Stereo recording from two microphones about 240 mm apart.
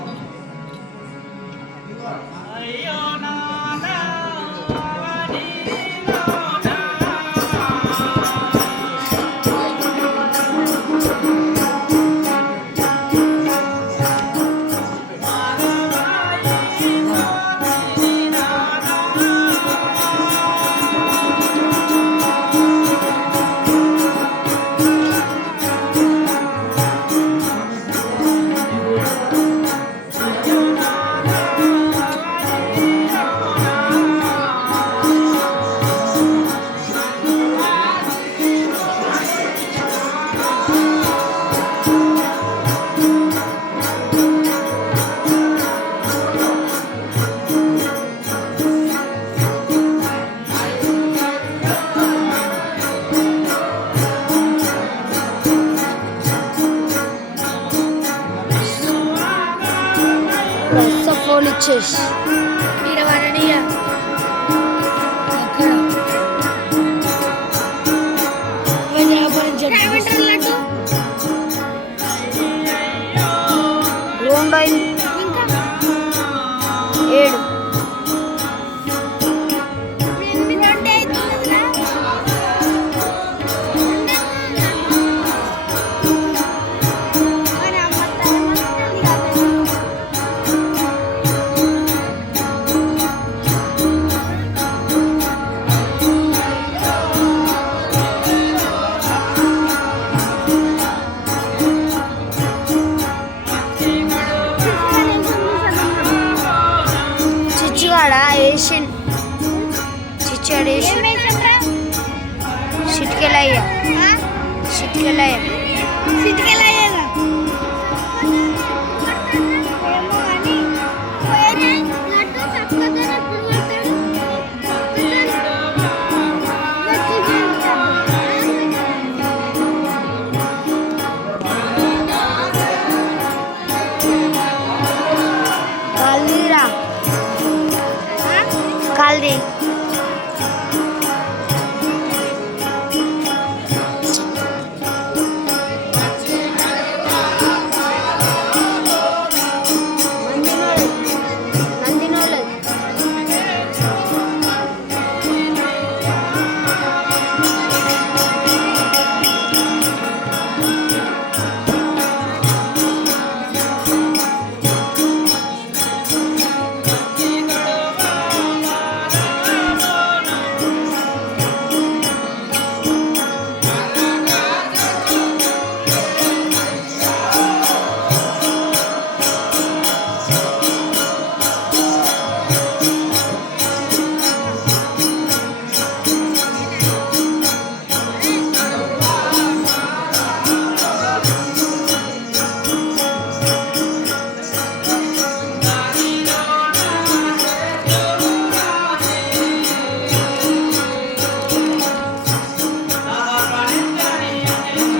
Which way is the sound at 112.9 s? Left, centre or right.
Centre.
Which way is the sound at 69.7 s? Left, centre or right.
Left.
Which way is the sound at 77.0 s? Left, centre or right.
Centre.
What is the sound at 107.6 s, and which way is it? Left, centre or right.
Music, centre.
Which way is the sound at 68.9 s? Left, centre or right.
Right.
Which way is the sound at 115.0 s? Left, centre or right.
Centre.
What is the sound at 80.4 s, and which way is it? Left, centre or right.
Music, left.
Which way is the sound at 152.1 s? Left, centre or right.
Centre.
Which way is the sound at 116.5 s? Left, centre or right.
Left.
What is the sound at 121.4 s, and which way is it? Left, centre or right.
Music, left.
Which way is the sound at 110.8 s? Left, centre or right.
Left.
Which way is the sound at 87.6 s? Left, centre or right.
Left.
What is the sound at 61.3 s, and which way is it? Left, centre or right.
Music, centre.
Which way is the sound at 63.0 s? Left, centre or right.
Right.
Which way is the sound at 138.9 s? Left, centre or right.
Centre.